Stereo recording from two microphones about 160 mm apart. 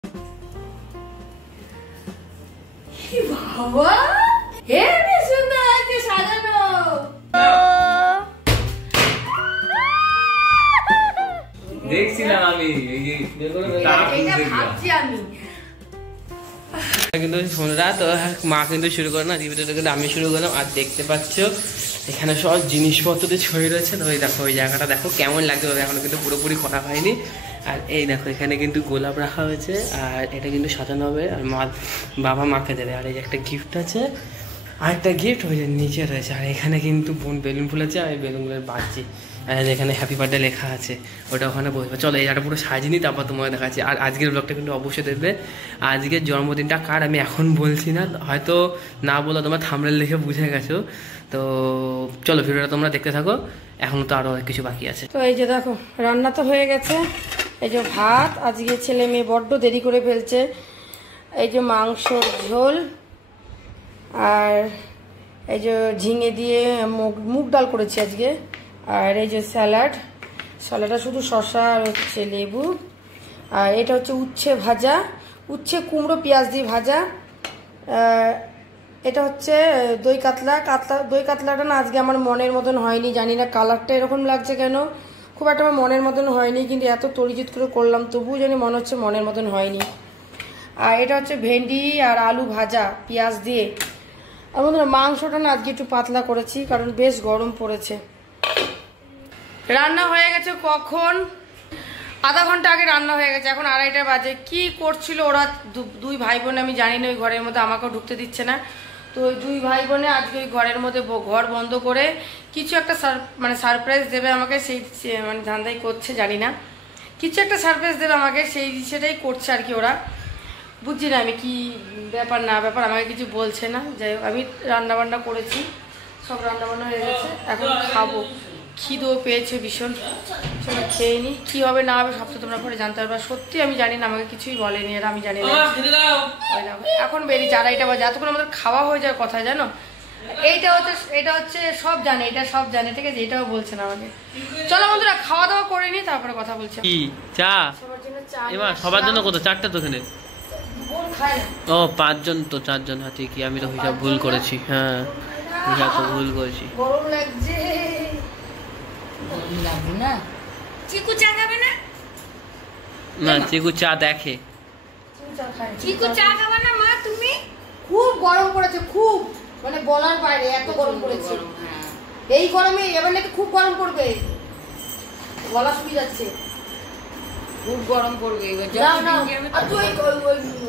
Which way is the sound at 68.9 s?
10° right (ahead or behind).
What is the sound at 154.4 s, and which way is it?
Speech, 20° left (ahead or behind).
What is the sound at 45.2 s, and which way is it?
Speech, centre (ahead or behind).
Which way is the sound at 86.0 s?
35° right (ahead or behind).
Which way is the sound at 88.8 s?
20° right (ahead or behind).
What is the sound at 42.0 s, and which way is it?
Speech, centre (ahead or behind).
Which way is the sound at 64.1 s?
15° right (ahead or behind).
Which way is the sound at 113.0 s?
5° right (ahead or behind).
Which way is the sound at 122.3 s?
5° right (ahead or behind).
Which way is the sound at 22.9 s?
5° right (ahead or behind).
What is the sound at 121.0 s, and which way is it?
A woman's voice, 5° right (ahead or behind).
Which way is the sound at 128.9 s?
Centre (ahead or behind).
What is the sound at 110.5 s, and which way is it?
A woman's voice, centre (ahead or behind).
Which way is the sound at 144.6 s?
Centre (ahead or behind).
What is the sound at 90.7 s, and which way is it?
A woman's voice, 20° right (ahead or behind).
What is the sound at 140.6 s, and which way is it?
A woman's voice, 10° right (ahead or behind).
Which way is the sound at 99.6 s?
Centre (ahead or behind).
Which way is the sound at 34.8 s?
5° right (ahead or behind).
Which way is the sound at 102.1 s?
Centre (ahead or behind).